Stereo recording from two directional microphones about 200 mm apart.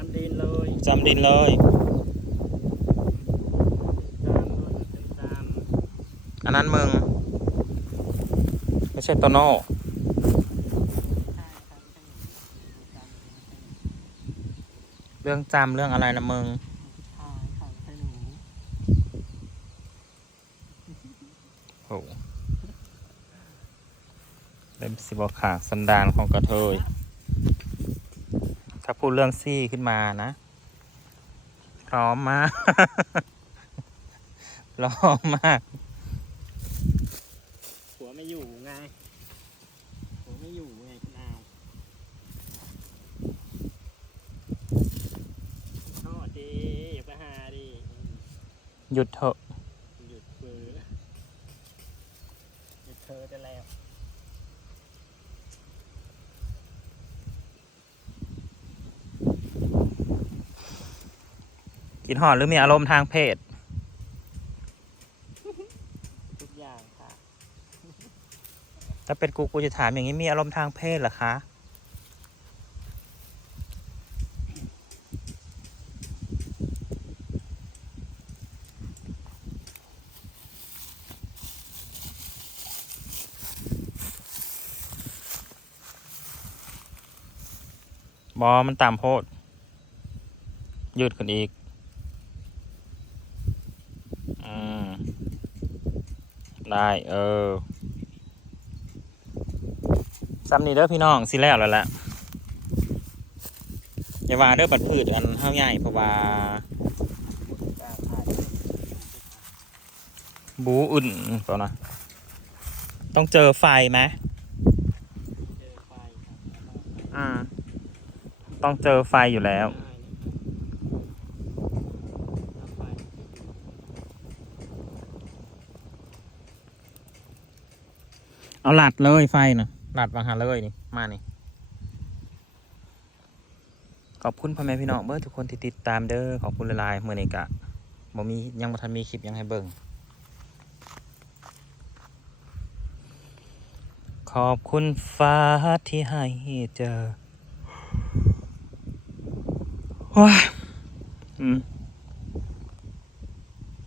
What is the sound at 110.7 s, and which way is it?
Speech, 15° right (ahead or behind).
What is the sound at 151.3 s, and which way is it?
Speech, centre (ahead or behind).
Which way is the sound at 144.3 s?
Centre (ahead or behind).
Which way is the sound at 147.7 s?
5° right (ahead or behind).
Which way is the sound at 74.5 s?
40° left (ahead or behind).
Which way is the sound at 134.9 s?
15° right (ahead or behind).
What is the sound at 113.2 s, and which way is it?
Speech, 35° right (ahead or behind).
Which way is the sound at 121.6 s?
30° left (ahead or behind).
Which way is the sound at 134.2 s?
5° right (ahead or behind).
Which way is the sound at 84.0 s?
5° right (ahead or behind).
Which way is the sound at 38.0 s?
35° right (ahead or behind).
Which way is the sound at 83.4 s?
20° right (ahead or behind).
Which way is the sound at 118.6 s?
5° right (ahead or behind).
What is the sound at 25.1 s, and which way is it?
Speech, 10° right (ahead or behind).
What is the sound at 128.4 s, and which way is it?
A man's voice, 10° right (ahead or behind).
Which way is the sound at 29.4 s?
20° right (ahead or behind).